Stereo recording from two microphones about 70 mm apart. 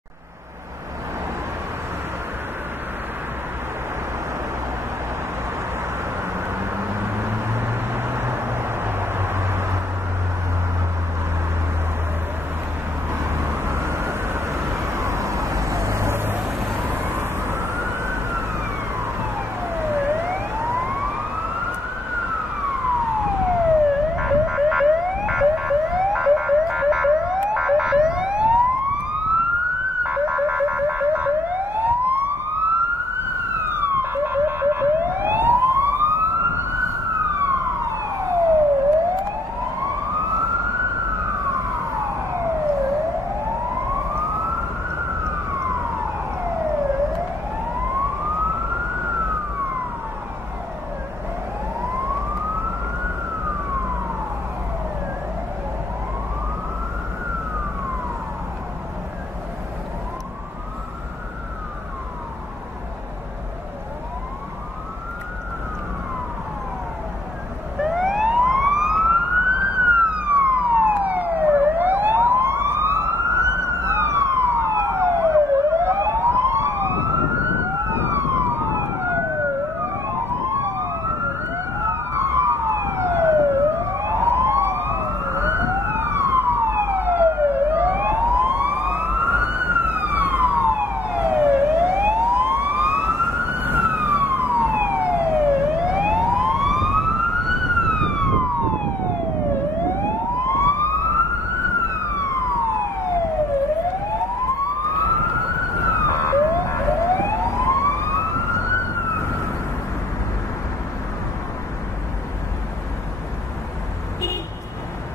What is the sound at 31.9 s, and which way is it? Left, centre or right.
Police car, right.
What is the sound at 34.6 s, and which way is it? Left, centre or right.
Emergency vehicle, right.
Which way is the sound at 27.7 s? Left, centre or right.
Centre.